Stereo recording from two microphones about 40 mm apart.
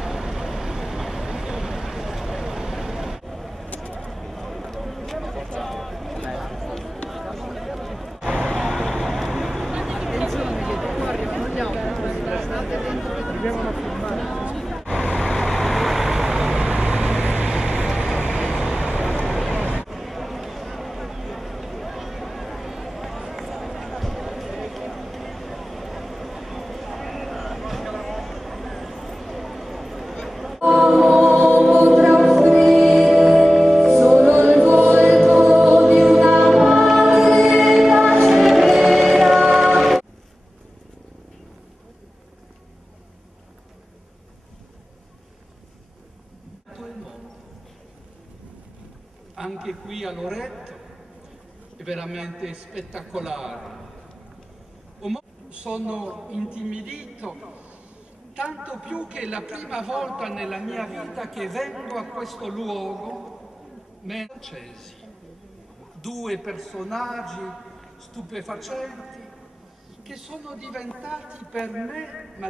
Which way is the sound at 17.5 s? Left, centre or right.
Centre.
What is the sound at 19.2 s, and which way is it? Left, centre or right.
Vehicle, centre.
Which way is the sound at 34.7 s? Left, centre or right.
Right.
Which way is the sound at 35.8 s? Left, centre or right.
Centre.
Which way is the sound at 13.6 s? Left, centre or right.
Centre.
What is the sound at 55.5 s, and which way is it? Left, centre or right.
A man's voice, right.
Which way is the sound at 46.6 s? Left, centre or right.
Centre.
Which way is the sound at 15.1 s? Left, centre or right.
Centre.